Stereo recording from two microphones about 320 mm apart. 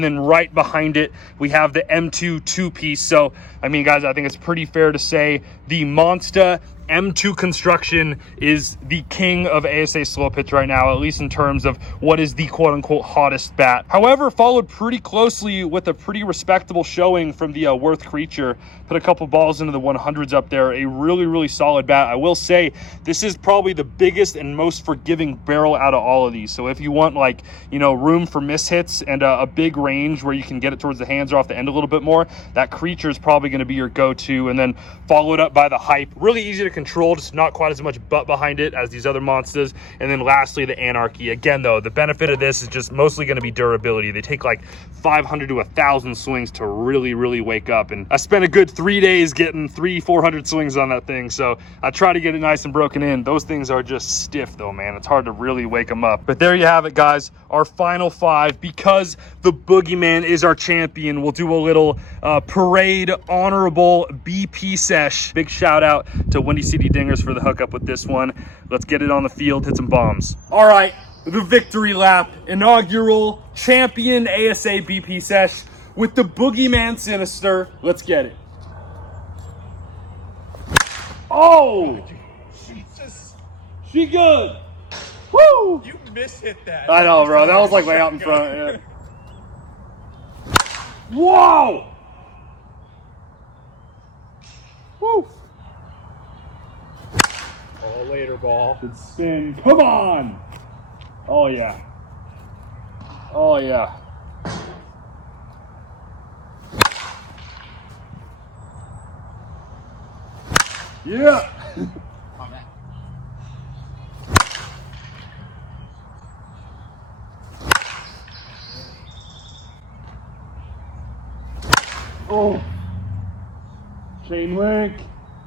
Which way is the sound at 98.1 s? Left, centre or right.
Left.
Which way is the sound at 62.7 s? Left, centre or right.
Centre.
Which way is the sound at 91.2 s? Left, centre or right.
Centre.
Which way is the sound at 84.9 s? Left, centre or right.
Centre.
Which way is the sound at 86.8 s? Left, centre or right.
Centre.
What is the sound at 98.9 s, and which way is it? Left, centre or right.
Speech, right.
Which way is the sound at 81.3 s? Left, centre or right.
Centre.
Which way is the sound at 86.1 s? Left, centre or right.
Left.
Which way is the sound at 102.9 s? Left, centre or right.
Centre.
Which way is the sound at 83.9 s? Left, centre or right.
Right.